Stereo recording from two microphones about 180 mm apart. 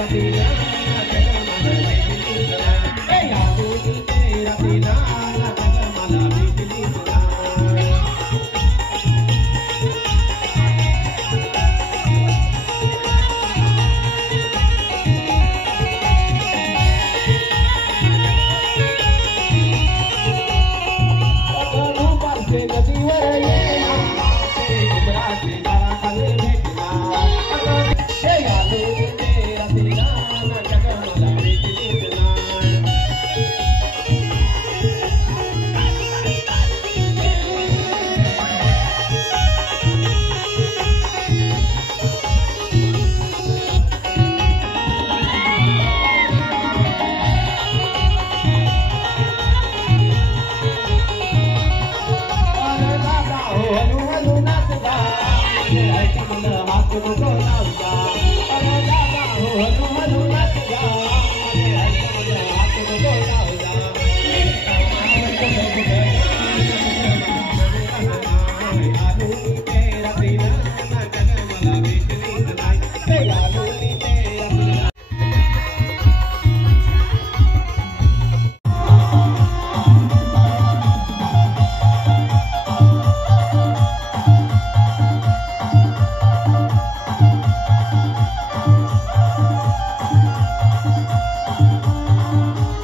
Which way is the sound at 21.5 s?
35° left (ahead or behind).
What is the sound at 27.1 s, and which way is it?
Music, 5° right (ahead or behind).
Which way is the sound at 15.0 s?
70° left (ahead or behind).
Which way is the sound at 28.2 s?
55° right (ahead or behind).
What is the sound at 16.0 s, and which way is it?
Music, 80° left.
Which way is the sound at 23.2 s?
25° left (ahead or behind).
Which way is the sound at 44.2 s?
55° right (ahead or behind).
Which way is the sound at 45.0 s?
35° right (ahead or behind).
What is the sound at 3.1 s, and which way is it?
Music, 75° left (ahead or behind).